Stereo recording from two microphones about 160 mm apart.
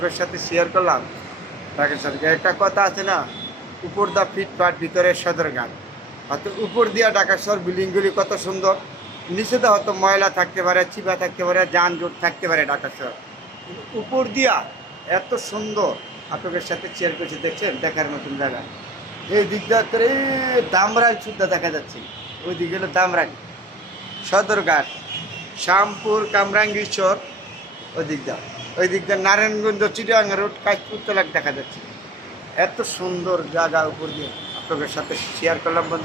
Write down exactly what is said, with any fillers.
আপনার সাথে শেয়ার করলাম তাকে সাথে একটা কথা আছে না, উপর দা ফিটপাট ভিতরের সদরঘাট। হয়তো উপর দিয়া ঢাকা শহর বিল্ডিংগুলি কত সুন্দর, নিচে তো হয়তো ময়লা থাকতে পারে, চিপা থাকতে পারে, যানজট থাকতে পারে ঢাকা শহর, কিন্তু উপর দিয়া এত সুন্দর আপনাদের সাথে শেয়ার করছে, দেখছেন দেখার মতন জায়গা। এই দিক করে দামরাই সুদ্ধা দেখা যাচ্ছে, ওই দিকে হলো দামরাই সদরঘাট, শ্যামপুর কামরাঙ্গীশ্বর ওই দিকটা, ওই দিকটা নারায়ণগঞ্জ চিটাগাং রোড কাশপুর তলাক দেখা যাচ্ছে। এত সুন্দর জায়গা উপর দিয়ে আপনাদের সাথে শেয়ার করলাম বন্ধু।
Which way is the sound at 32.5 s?
10° right (ahead or behind).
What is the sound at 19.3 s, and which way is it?
Speech, 20° right (ahead or behind).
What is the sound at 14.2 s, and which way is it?
Speech, 15° right (ahead or behind).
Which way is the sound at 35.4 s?
10° right (ahead or behind).